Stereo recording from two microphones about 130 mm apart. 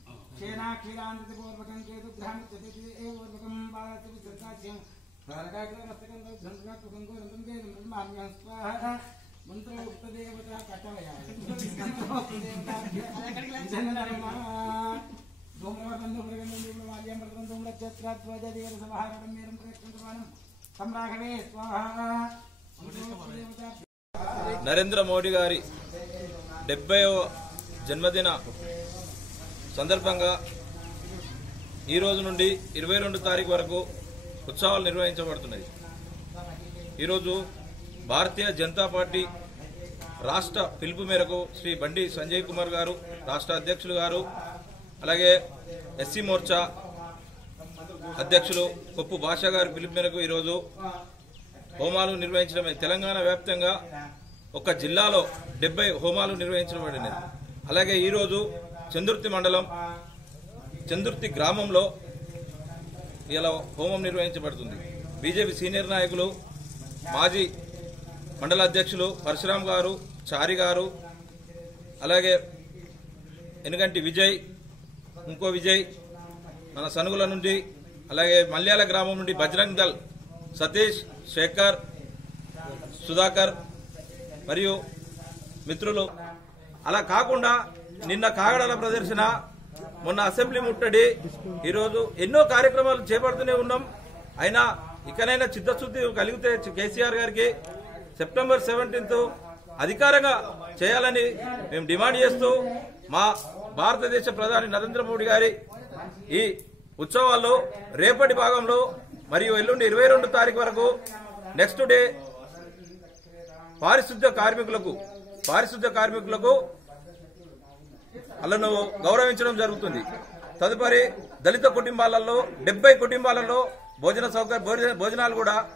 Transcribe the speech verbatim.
क्षेना क्षीरांत पूर्वकं केतु ग्रहामित्यति एवोर्वकं बालति विसर्गाच्यं तारकाग्रमस्तकं धन्धनात्मकं गोरन्तं केतुं मान्यं स्वाहा मंत्रोक्तदेवता कटवया मंत्रोक्तदेवता जननरमा दोमवर्णं दोमरगन्धं दोममाल्यं वर्धनं दोमरक्षत्राध्वजदेव समाहारणं मेरं प्रयत्नं कुर्वाणं सम्राघवे स्वाहा నరేంద్ర మోడీ గారి డెబ్బైవ జన్మదిన సందర్భంగా ఈ రోజు నుండి ఇరవై రెండు తారీఖు వరకు ఉత్సవాలు నిర్వహించబడుతున్నాయి. ఈరోజు భారతీయ జనతా పార్టీ రాష్ట్ర పిలుపు మేరకు శ్రీ బండి సంజయ్ కుమార్ గారు రాష్ట్ర అధ్యక్షులు గారు, అలాగే ఎస్సీ మోర్చా అధ్యక్షులు కొప్పు భాషా గారి పిలుపు మేరకు ఈరోజు హోమాలు నిర్వహించడమే. తెలంగాణ వ్యాప్తంగా ఒక జిల్లాలో డెబ్బై హోమాలు నిర్వహించబడినది. అలాగే ఈరోజు చందుర్తి మండలం చందుర్తి గ్రామంలో ఇలా హోమం నిర్వహించబడుతుంది. బీజేపీ సీనియర్ నాయకులు మాజీ మండల అధ్యక్షులు పరశురామ్ గారు, చారి గారు, అలాగే ఎనుగంటి విజయ్, ఇంకో విజయ్ మన సనుగుల నుండి, అలాగే మల్యాల గ్రామం నుండి బజరంగ్ దళ్ సతీష్, శేఖర్, సుధాకర్ మరియు మిత్రులు. అలా కాకుండా నిన్న కాగడాల ప్రదర్శన, మొన్న అసెంబ్లీ ముట్టడి, ఈరోజు ఎన్నో కార్యక్రమాలు చేపడుతూనే ఉన్నాం. అయినా ఇకనైనా చిత్తశుద్ధి కలిగితే కేసీఆర్ గారికి సెప్టెంబర్ సెవెంటీన్త్ అధికారంగా చేయాలని మేము డిమాండ్ చేస్తూ మా భారతదేశ ప్రధాని నరేంద్ర మోడీ గారి ఈ ఉత్సవాల్లో రేపటి భాగంలో మరియు ఎల్లుండి ఇరవై రెండు తారీఖు వరకు నెక్స్ట్ డే పారిశుద్ధ్య కార్మికులకు పారిశుద్ధ్య కార్మికులకు వాళ్ళను గౌరవించడం జరుగుతుంది. తదుపరి దళిత కుటుంబాలలో డెబ్బై కుటుంబాలలో భోజన సౌకర్య భోజనాలు కూడా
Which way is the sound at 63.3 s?
5° right (ahead or behind).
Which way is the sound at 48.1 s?
5° right (ahead or behind).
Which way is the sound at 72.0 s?
5° right (ahead or behind).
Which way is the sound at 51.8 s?
5° right (ahead or behind).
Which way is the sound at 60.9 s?
5° right (ahead or behind).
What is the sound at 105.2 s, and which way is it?
A man's voice, 40° right (ahead or behind).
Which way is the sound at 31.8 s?
5° right (ahead or behind).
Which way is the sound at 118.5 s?
5° right (ahead or behind).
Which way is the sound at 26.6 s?
5° right (ahead or behind).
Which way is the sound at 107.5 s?
15° right (ahead or behind).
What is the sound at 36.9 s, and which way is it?
A man's voice, 5° right (ahead or behind).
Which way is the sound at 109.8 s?
10° right (ahead or behind).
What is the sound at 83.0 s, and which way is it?
A man's voice, centre (ahead or behind).